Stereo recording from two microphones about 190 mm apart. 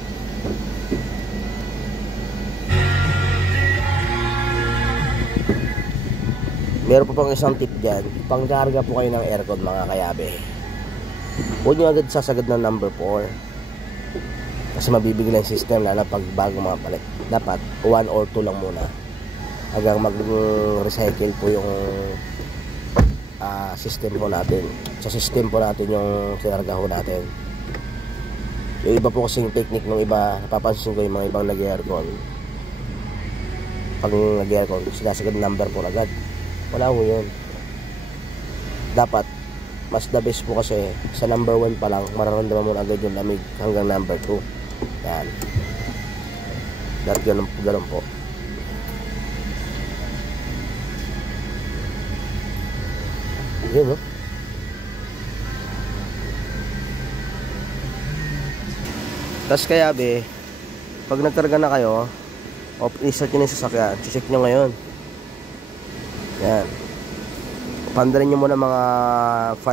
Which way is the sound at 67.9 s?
10° right (ahead or behind).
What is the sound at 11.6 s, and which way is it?
Speech, 20° left (ahead or behind).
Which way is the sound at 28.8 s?
25° left (ahead or behind).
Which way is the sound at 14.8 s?
20° left (ahead or behind).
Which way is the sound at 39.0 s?
25° left (ahead or behind).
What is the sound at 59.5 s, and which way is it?
Speech, centre (ahead or behind).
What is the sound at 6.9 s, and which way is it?
Speech, 15° left (ahead or behind).